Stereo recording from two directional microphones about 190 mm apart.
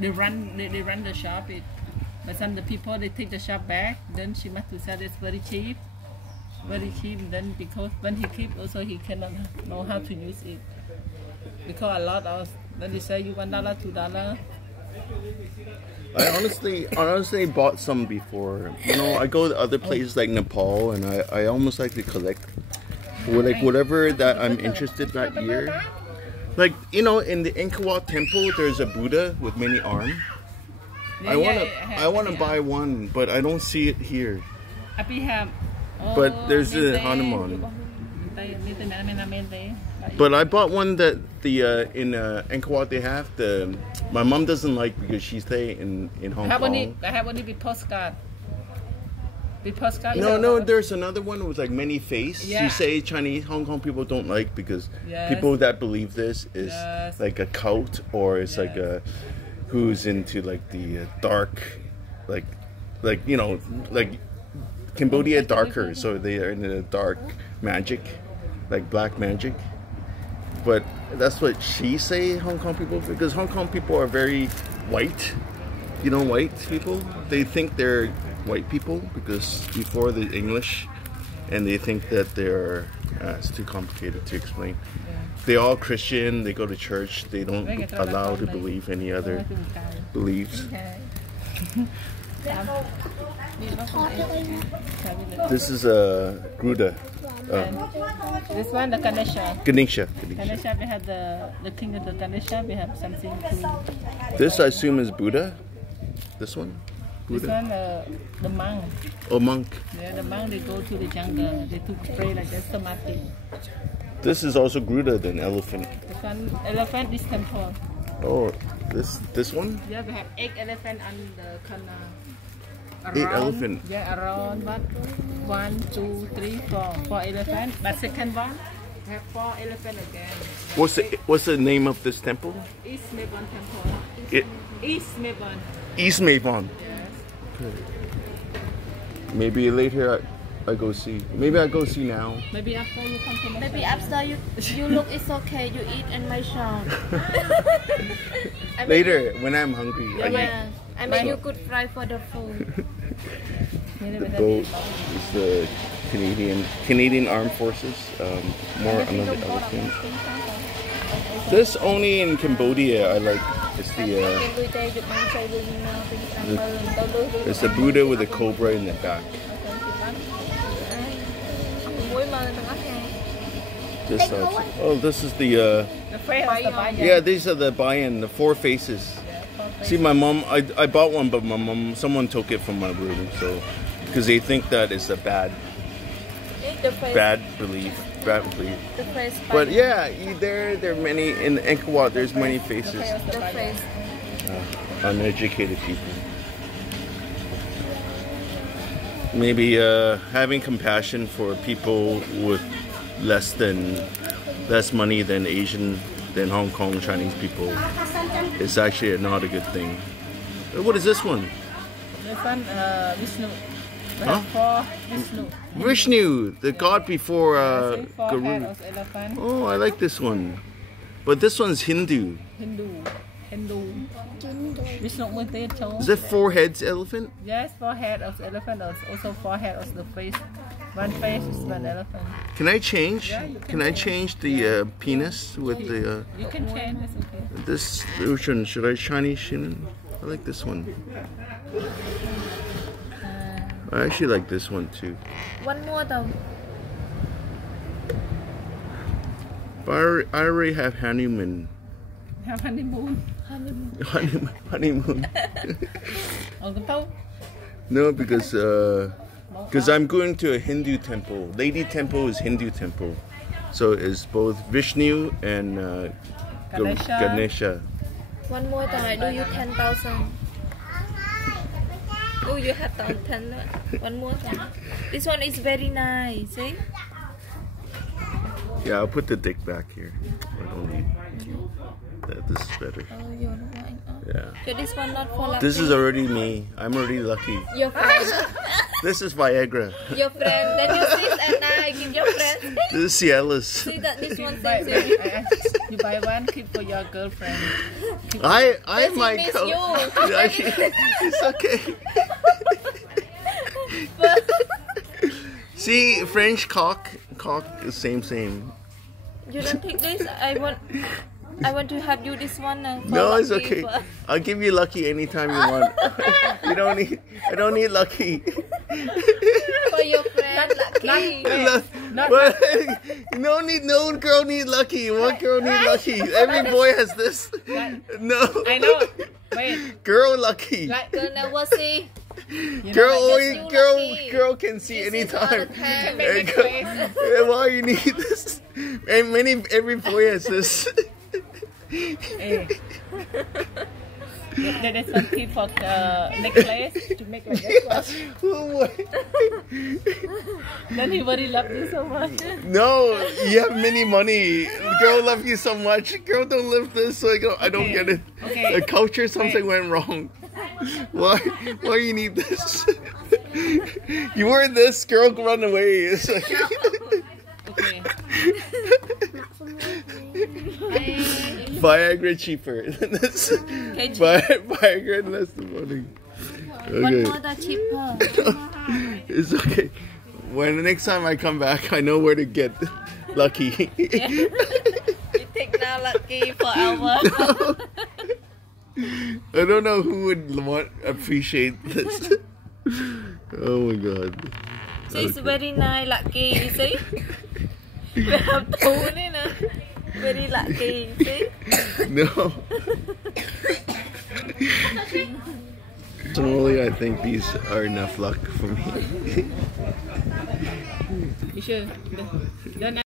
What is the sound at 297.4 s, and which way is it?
Speech, centre (ahead or behind).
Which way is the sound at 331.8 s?
20° right (ahead or behind).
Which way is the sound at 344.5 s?
15° right (ahead or behind).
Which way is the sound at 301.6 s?
5° left (ahead or behind).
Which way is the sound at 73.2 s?
10° right (ahead or behind).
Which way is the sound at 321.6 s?
5° right (ahead or behind).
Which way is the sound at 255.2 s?
30° right (ahead or behind).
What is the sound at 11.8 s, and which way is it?
Speech, 55° right (ahead or behind).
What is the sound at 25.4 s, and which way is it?
Speech, 60° right (ahead or behind).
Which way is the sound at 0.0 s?
50° right (ahead or behind).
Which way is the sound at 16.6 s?
15° left (ahead or behind).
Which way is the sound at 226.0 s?
5° left (ahead or behind).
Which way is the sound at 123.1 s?
20° right (ahead or behind).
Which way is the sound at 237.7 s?
Centre (ahead or behind).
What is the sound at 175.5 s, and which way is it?
A man's voice, 5° left (ahead or behind).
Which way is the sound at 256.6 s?
55° right (ahead or behind).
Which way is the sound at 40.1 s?
Centre (ahead or behind).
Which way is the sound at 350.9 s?
40° right (ahead or behind).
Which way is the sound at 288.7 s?
25° right (ahead or behind).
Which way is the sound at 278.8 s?
5° left (ahead or behind).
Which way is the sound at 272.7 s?
45° right (ahead or behind).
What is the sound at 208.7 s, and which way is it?
Speech, 5° left (ahead or behind).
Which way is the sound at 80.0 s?
5° right (ahead or behind).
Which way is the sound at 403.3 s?
70° right (ahead or behind).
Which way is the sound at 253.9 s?
5° right (ahead or behind).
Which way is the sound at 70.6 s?
5° left (ahead or behind).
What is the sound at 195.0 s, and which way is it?
Speech, 5° left (ahead or behind).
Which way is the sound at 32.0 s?
15° right (ahead or behind).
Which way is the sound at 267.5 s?
5° right (ahead or behind).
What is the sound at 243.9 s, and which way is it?
Speech, 10° right (ahead or behind).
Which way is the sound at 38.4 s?
50° right (ahead or behind).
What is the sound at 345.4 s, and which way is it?
Speech, 35° right (ahead or behind).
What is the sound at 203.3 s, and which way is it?
Speech, centre (ahead or behind).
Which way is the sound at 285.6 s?
15° right (ahead or behind).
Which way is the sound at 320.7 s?
Centre (ahead or behind).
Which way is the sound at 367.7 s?
15° right (ahead or behind).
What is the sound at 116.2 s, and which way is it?
Speech, 30° right (ahead or behind).